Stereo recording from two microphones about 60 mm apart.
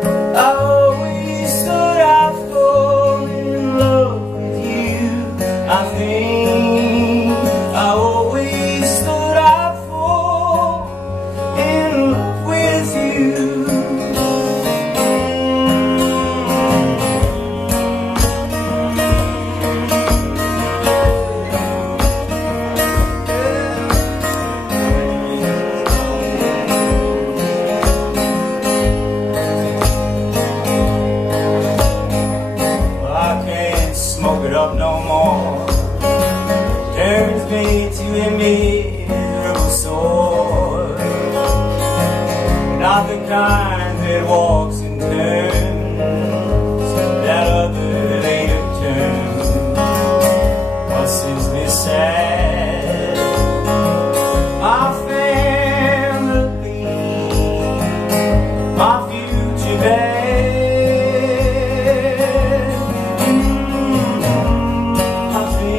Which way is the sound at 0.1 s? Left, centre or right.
Centre.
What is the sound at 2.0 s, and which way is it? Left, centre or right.
Music, centre.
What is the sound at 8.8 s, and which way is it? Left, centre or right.
Music, centre.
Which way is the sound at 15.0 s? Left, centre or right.
Left.